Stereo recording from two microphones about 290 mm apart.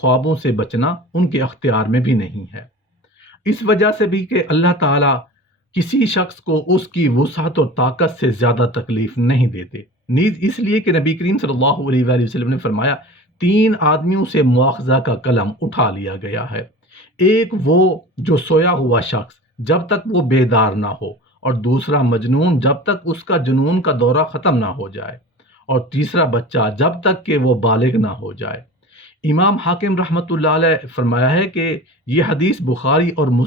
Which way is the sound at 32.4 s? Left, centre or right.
Left.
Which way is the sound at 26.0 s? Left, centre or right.
Left.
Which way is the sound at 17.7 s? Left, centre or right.
Left.